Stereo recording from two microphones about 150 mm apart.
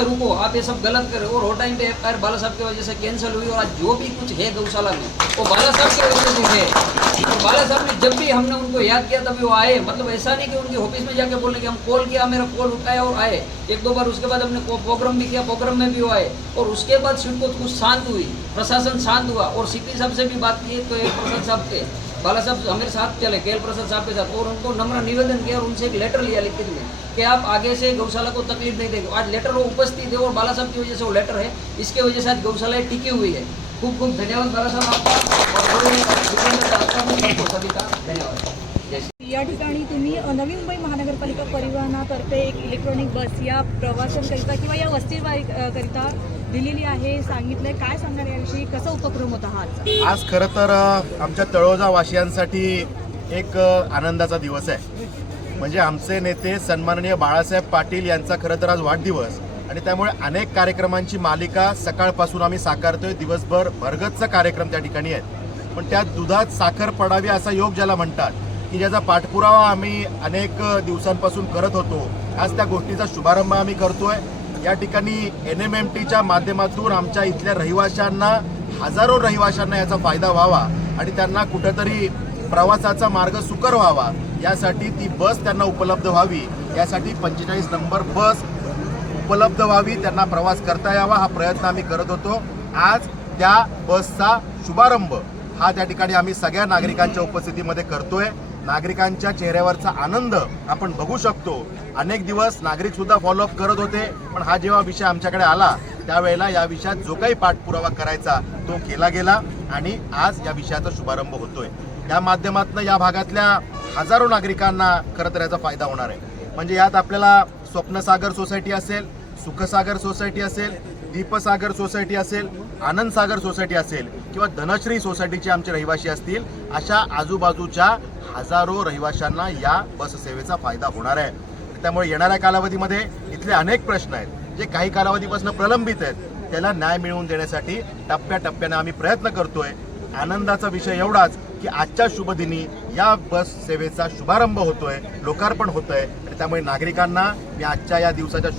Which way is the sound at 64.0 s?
5° right (ahead or behind).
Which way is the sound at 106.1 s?
10° right (ahead or behind).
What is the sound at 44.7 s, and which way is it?
Speech, 70° left (ahead or behind).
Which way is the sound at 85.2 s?
5° right (ahead or behind).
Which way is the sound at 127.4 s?
5° right (ahead or behind).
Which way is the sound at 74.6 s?
10° right (ahead or behind).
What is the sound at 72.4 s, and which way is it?
Speech, 10° right (ahead or behind).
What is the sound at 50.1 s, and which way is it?
Speech, centre (ahead or behind).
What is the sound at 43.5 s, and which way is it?
Speech, 90° left.